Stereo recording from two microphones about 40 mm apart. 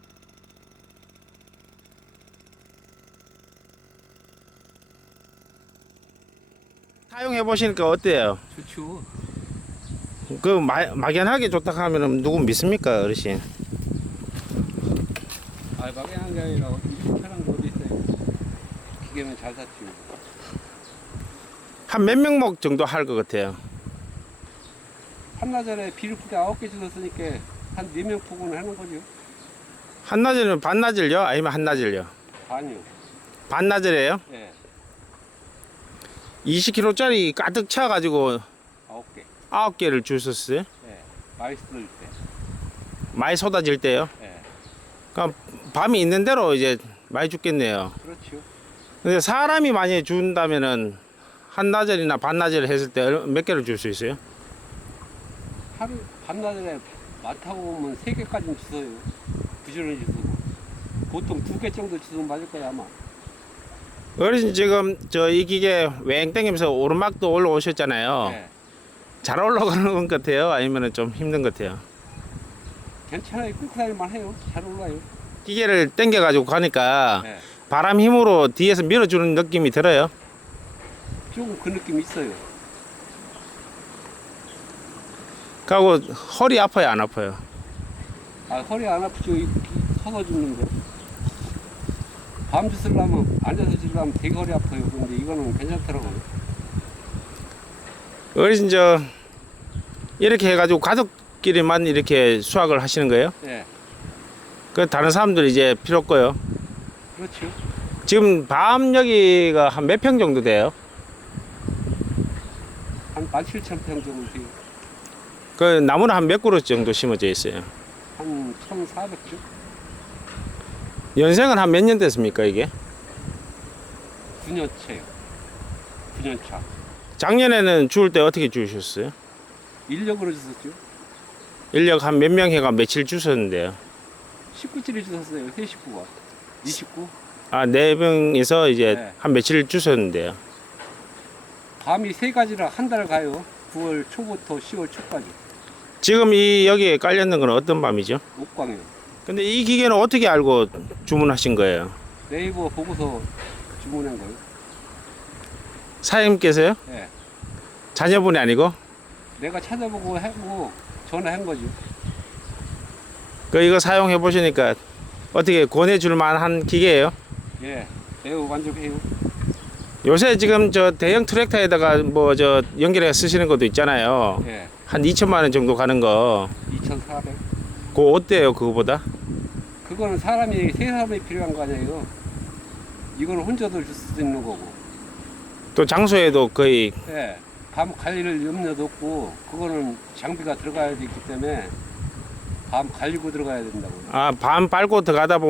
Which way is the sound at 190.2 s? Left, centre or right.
Centre.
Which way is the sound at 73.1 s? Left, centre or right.
Centre.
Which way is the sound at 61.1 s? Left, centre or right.
Centre.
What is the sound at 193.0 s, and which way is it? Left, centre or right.
Speech, centre.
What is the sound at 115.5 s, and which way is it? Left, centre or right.
Speech, centre.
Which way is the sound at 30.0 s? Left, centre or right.
Centre.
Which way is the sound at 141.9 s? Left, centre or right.
Centre.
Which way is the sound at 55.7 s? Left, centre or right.
Centre.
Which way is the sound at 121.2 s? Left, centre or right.
Centre.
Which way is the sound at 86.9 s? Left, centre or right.
Centre.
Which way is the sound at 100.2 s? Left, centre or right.
Centre.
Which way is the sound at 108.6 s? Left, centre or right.
Centre.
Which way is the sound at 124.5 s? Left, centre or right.
Centre.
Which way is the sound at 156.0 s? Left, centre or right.
Centre.